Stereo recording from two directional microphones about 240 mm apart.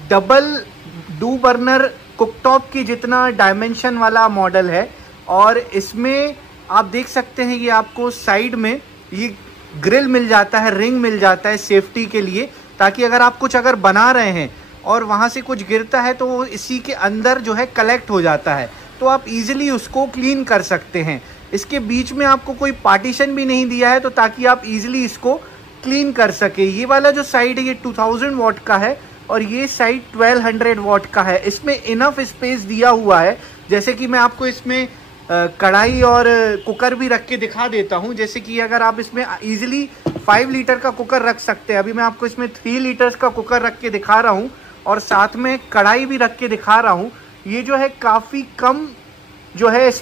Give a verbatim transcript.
Double do burner cooktop की जितना dimension वाला मॉडल है। और इसमें आप देख सकते हैं ये आपको साइड में ये ग्रिल मिल जाता है, रिंग मिल जाता है सेफ्टी के लिए, ताकि अगर आप कुछ अगर बना रहे हैं और वहाँ से कुछ गिरता है तो वो इसी के अंदर जो है कलेक्ट हो जाता है, तो आप इजीली उसको क्लीन कर सकते हैं। इसके बीच में आपको कोई पार्टीशन भी नहीं दिया है, तो ताकि आप इजीली इसको क्लीन कर सके। ये वाला जो साइड है ये टू थाउज़ेंड वॉट का है और ये साइड ट्वेल्व हंड्रेड वॉट का है। इसमें इनफ स्पेस दिया हुआ है, जैसे कि मैं आपको इसमें कढ़ाई और कुकर भी रख के दिखा देता हूं। जैसे कि अगर आप इसमें इजीली फाइव लीटर का कुकर रख सकते हैं। अभी मैं आपको इसमें थ्री लीटर्स का कुकर रख के दिखा रहा हूं और साथ में कढ़ाई भी रख के दिखा रहा हूं। ये जो है काफ़ी कम जो है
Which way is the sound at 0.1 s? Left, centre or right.
Centre.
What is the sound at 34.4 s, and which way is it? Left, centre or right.
Speech, centre.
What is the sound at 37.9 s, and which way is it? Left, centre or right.
A man's voice, centre.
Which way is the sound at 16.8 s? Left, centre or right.
Centre.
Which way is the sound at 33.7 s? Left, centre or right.
Centre.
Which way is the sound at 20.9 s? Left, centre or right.
Centre.